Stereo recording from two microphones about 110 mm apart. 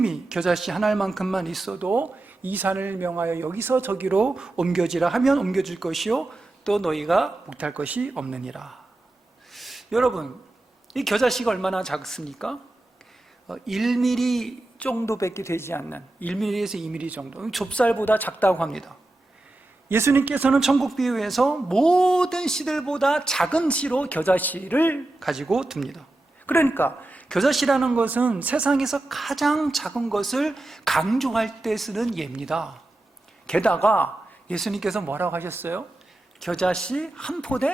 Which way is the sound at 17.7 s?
10° left (ahead or behind).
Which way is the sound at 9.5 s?
Centre (ahead or behind).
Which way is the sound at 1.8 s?
15° right (ahead or behind).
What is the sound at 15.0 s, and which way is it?
Speech, 25° left (ahead or behind).